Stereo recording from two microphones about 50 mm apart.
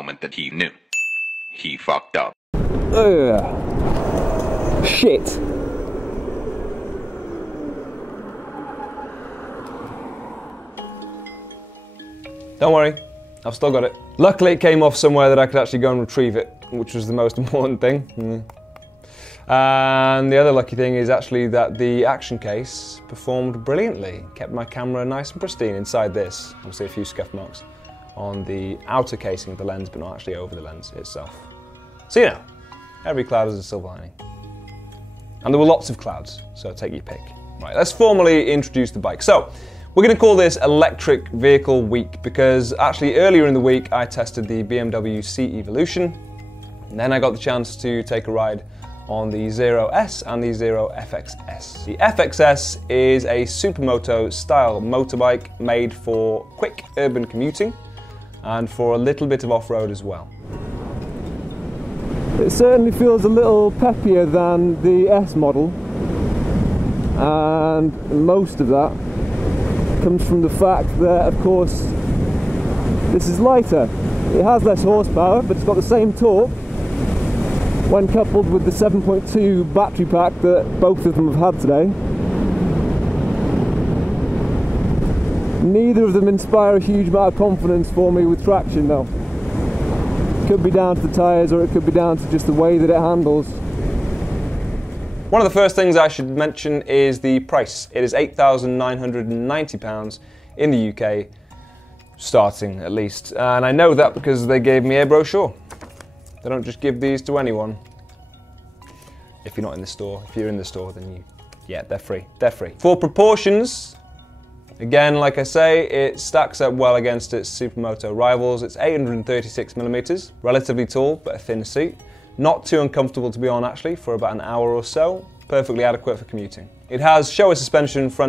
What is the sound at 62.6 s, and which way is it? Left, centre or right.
Speech, right.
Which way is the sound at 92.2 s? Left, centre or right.
Right.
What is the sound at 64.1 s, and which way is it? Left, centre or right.
Speech, right.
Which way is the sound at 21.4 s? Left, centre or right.
Centre.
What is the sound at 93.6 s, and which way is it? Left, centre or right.
Vehicle, centre.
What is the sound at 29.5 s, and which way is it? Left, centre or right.
Speech, left.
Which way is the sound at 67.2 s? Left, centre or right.
Right.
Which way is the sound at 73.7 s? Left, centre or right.
Centre.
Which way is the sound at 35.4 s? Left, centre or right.
Centre.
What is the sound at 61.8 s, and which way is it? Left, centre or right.
Waves, centre.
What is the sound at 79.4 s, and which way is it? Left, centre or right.
Speech, right.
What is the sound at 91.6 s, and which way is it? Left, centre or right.
Speech, centre.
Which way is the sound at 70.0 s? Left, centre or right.
Right.